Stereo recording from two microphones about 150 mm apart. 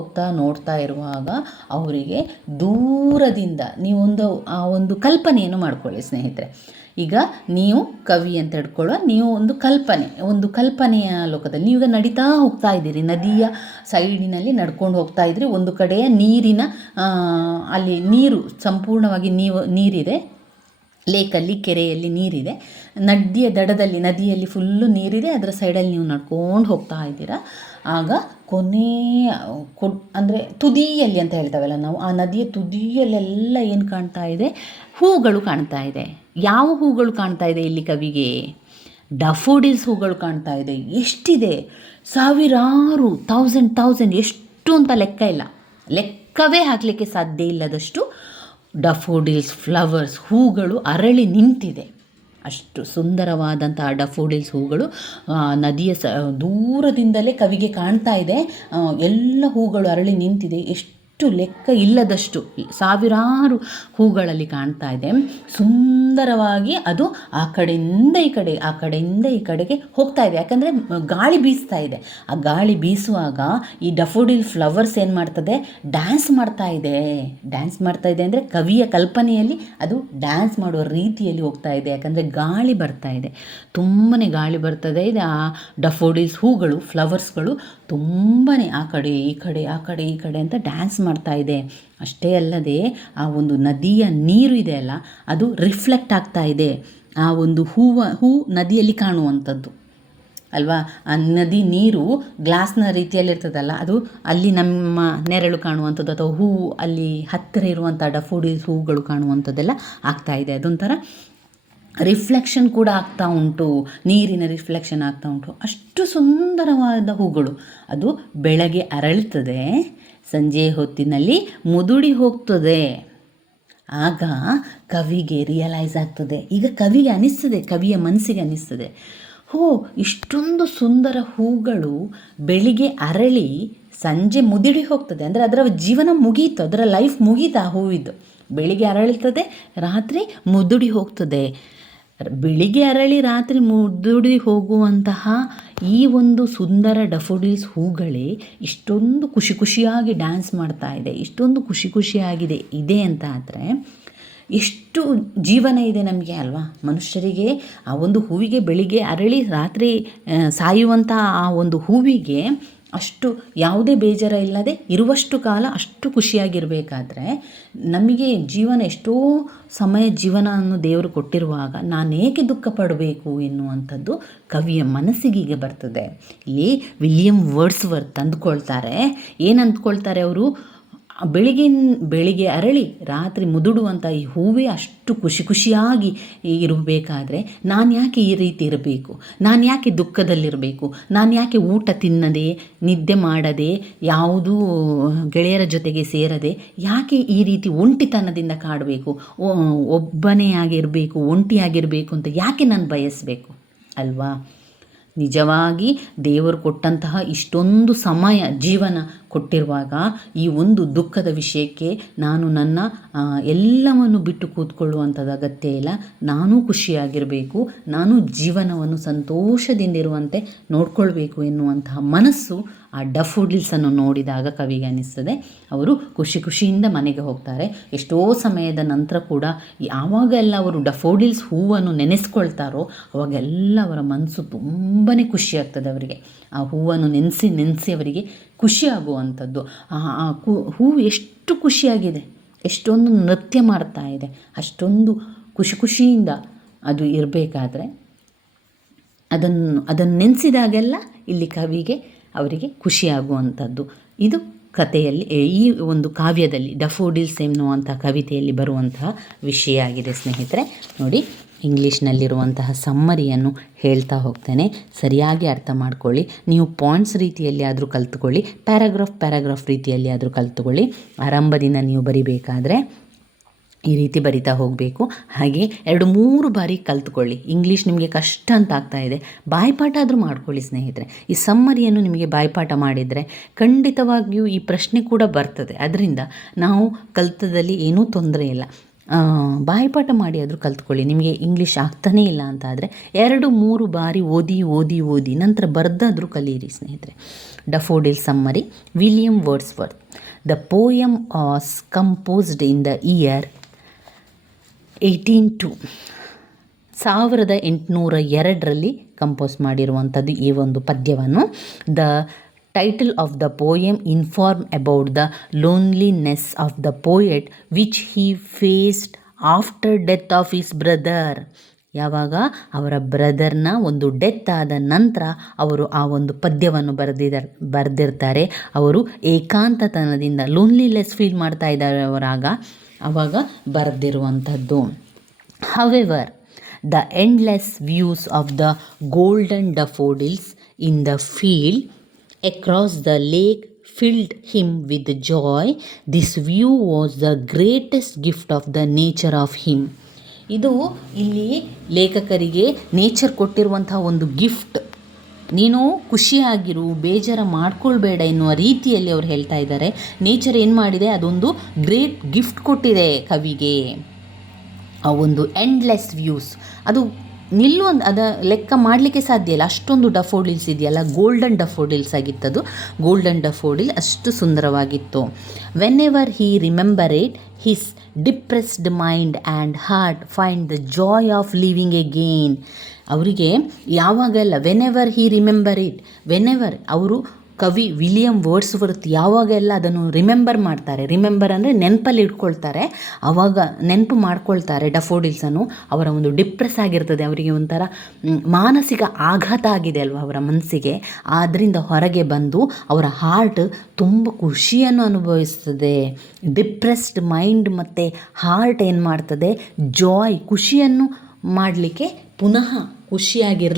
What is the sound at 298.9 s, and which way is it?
A woman's voice, 10° right (ahead or behind).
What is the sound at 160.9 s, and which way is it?
Speech, 10° right (ahead or behind).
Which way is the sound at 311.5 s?
5° right (ahead or behind).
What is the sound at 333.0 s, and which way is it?
A woman's voice, 25° right (ahead or behind).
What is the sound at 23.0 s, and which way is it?
A woman's voice, 20° right (ahead or behind).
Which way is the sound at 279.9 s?
5° right (ahead or behind).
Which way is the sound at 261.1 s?
30° right (ahead or behind).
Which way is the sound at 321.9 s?
15° right (ahead or behind).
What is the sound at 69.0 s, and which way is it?
Speech, 15° right (ahead or behind).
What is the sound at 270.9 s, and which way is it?
Speech, 15° right (ahead or behind).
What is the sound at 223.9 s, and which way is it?
Speech, centre (ahead or behind).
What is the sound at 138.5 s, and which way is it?
A woman's voice, 15° right (ahead or behind).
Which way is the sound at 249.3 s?
15° right (ahead or behind).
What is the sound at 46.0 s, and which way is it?
Speech, 10° right (ahead or behind).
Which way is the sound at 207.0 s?
15° right (ahead or behind).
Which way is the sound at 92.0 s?
15° right (ahead or behind).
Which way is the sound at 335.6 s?
15° right (ahead or behind).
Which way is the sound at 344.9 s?
25° right (ahead or behind).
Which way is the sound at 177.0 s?
5° right (ahead or behind).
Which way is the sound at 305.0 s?
10° right (ahead or behind).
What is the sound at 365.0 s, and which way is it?
A woman's voice, 30° right (ahead or behind).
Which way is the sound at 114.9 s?
15° right (ahead or behind).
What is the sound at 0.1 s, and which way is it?
A woman's voice, 15° right (ahead or behind).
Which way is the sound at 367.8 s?
20° right (ahead or behind).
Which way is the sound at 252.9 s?
5° right (ahead or behind).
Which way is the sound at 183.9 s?
15° right (ahead or behind).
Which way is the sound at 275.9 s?
5° right (ahead or behind).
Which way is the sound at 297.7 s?
15° right (ahead or behind).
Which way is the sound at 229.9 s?
15° right (ahead or behind).